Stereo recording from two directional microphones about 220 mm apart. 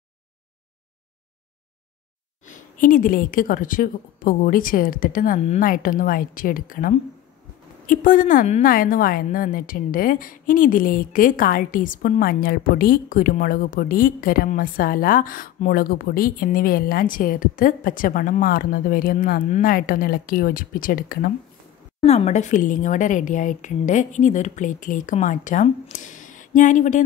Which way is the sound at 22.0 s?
30° left (ahead or behind).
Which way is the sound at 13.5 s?
40° left (ahead or behind).